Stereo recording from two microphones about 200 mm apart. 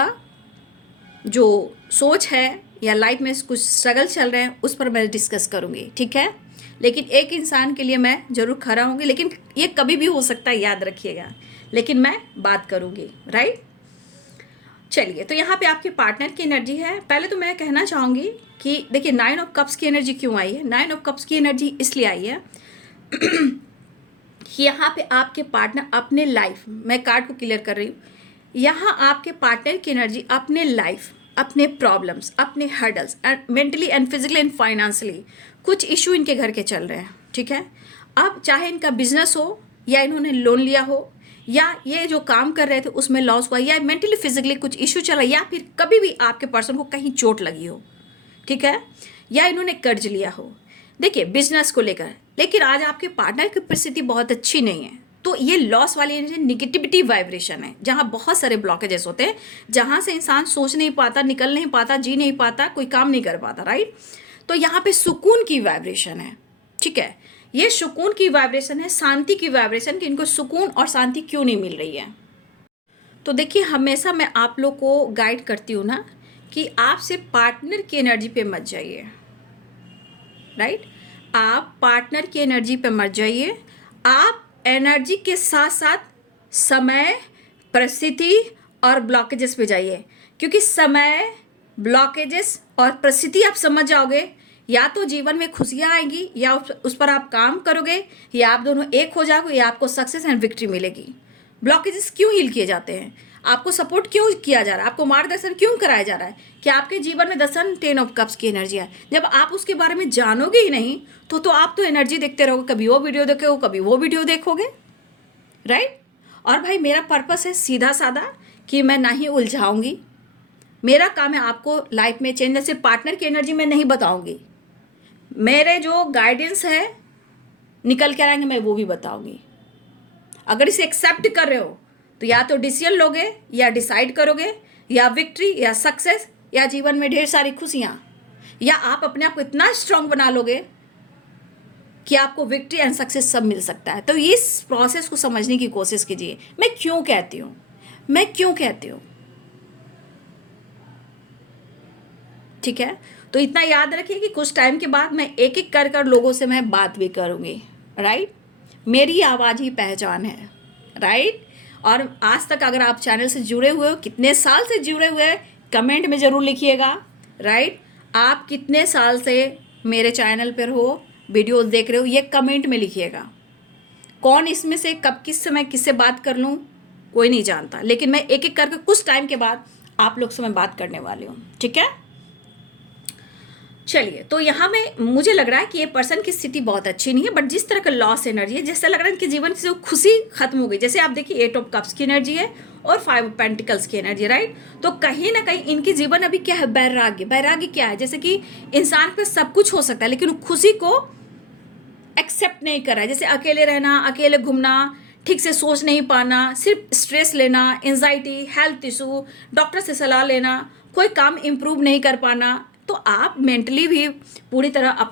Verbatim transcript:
जो सोच है या लाइफ में कुछ स्ट्रगल चल रहे हैं उस पर मैं डिस्कस करूँगी, ठीक है। लेकिन एक इंसान के लिए मैं ज़रूर खड़ा होंगी, लेकिन ये कभी भी हो सकता है, याद रखिएगा, लेकिन मैं बात करूँगी, राइट। चलिए, तो यहाँ पे आपके पार्टनर की एनर्जी है। पहले तो मैं कहना चाहूँगी कि देखिए नाइन ऑफ कप्स की एनर्जी क्यों आई है। नाइन ऑफ कप्स की एनर्जी इसलिए आई है कि यहाँ पे आपके पार्टनर अपने लाइफ, मैं कार्ड को क्लियर कर रही हूँ, यहाँ आपके पार्टनर की एनर्जी अपने लाइफ, अपने प्रॉब्लम्स, अपने hurdles, mentally and physically and financially कुछ इशू इनके घर के चल रहे हैं, ठीक है। अब चाहे इनका बिजनेस हो या इन्होंने लोन लिया हो या ये जो काम कर रहे थे उसमें लॉस हुआ या मेंटली फिजिकली कुछ इशू चला या फिर कभी भी आपके पर्सन को कहीं चोट लगी हो, ठीक है, या इन्होंने कर्ज लिया हो, देखिए बिजनेस को लेकर। लेकिन आज आपके पार्टनर की परिस्थिति बहुत अच्छी नहीं है, तो ये लॉस वाली एनर्जी निगेटिविटी वाइब्रेशन है, जहाँ बहुत सारे ब्लॉकेजेस होते हैं, जहाँ से इंसान सोच नहीं पाता, निकल नहीं पाता, जी नहीं पाता, कोई काम नहीं कर पाता, राइट। तो यहाँ पे सुकून की वाइब्रेशन है, ठीक है, ये सुकून की वाइब्रेशन है, शांति की वाइब्रेशन, कि इनको सुकून और शांति क्यों नहीं मिल रही है। तो देखिए हमेशा मैं आप लोग को गाइड करती हूँ ना कि आप सिर्फ पार्टनर की एनर्जी पे मत जाइए, राइट। आप पार्टनर की एनर्जी पे मत जाइए, आप एनर्जी के साथ साथ समय, परिस्थिति और ब्लॉकेजेस पे जाइए, क्योंकि समय, ब्लॉकेजेस और परिस्थिति आप समझ जाओगे, या तो जीवन में खुशियाँ आएंगी या उस पर आप काम करोगे, या आप दोनों एक हो जाओगे, या आपको सक्सेस एंड विक्ट्री मिलेगी। ब्लॉकेजेस क्यों हील किए जाते हैं, आपको सपोर्ट क्यों किया जा रहा है, आपको मार्गदर्शन क्यों कराया जा रहा है, कि आपके जीवन में दसन टेन ऑफ कप्स की एनर्जी है। जब आप उसके बारे में जानोगे ही नहीं तो तो आप तो एनर्जी देखते रहोगे, कभी वो वीडियो देखोगे, कभी वो वीडियो देखोगे, राइट। और भाई मेरा पर्पस है सीधा साधा कि मैं ना ही उलझाऊंगी, मेरा काम है आपको लाइफ में चेंज। सिर्फ पार्टनर की एनर्जी में नहीं बताऊंगी, मेरे जो गाइडेंस है निकल के आएंगे मैं वो भी बताऊंगी। अगर इसे एक्सेप्ट कर रहे हो तो या तो डिसीजन लोगे या डिसाइड करोगे, या विक्ट्री या सक्सेस या जीवन में ढेर सारी खुशियाँ, या आप अपने आप को इतना स्ट्रांग बना लोगे कि आपको विक्ट्री एंड सक्सेस सब मिल सकता है। तो इस प्रोसेस को समझने की कोशिश कीजिए। मैं क्यों कहती हूँ मैं क्यों कहती हूँ ठीक है, तो इतना याद रखिए कि कुछ टाइम के बाद मैं एक एक कर कर लोगों से मैं बात भी करूँगी, राइट। मेरी आवाज़ ही पहचान है, राइट। और आज तक अगर आप चैनल से जुड़े हुए हो, कितने साल से जुड़े हुए हैं, कमेंट में ज़रूर लिखिएगा, राइट। आप कितने साल से मेरे चैनल पर हो, वीडियोस देख रहे हो, ये कमेंट में लिखिएगा। कौन इसमें से कब किस समय किससे बात कर लूँ कोई नहीं जानता, लेकिन मैं एक एक करके कुछ टाइम के बाद आप लोग से मैं बात करने वाली हूँ, ठीक है। चलिए, तो यहाँ में मुझे लग रहा है कि ये पर्सन की स्थिति बहुत अच्छी नहीं है, बट जिस तरह का लॉस एनर्जी है, जैसा लग रहा है कि जीवन से खुशी खत्म हो गई। जैसे आप देखिए एट ऑफ कप्स की एनर्जी है और फाइव ऑफ पेंटिकल्स की एनर्जी, राइट। तो कहीं ना कहीं इनकी जीवन अभी क्या है, वैराग्य। वैराग्य क्या है, जैसे कि इंसान पे सब कुछ हो सकता है लेकिन खुशी को एक्सेप्ट नहीं कर रहा है। जैसे अकेले रहना, अकेले घूमना, ठीक से सोच नहीं पाना, सिर्फ स्ट्रेस लेना, एंजाइटी, हेल्थ इशू, डॉक्टर से सलाह लेना, कोई काम इम्प्रूव नहीं कर पाना। तो आप मेंटली भी पूरी तरह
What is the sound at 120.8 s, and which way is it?
A woman's voice, 50° left (ahead or behind).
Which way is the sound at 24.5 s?
55° left (ahead or behind).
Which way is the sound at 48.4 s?
50° left (ahead or behind).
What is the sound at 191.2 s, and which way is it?
A woman's voice, 55° left (ahead or behind).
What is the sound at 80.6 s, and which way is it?
A woman's voice, 45° left (ahead or behind).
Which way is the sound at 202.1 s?
35° left (ahead or behind).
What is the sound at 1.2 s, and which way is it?
A woman's voice, 50° left (ahead or behind).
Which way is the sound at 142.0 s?
45° left (ahead or behind).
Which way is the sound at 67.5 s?
55° left (ahead or behind).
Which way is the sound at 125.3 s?
50° left (ahead or behind).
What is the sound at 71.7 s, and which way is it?
Speech, 30° left (ahead or behind).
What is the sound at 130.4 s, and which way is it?
A woman's voice, 40° left (ahead or behind).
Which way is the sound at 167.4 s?
45° left (ahead or behind).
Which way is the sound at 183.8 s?
60° left (ahead or behind).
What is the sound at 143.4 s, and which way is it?
A woman's voice, 40° left (ahead or behind).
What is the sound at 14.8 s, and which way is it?
Speech, 55° left (ahead or behind).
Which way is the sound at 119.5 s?
40° left (ahead or behind).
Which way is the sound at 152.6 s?
40° left (ahead or behind).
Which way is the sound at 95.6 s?
45° left (ahead or behind).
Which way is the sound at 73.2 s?
45° left (ahead or behind).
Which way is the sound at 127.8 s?
40° left (ahead or behind).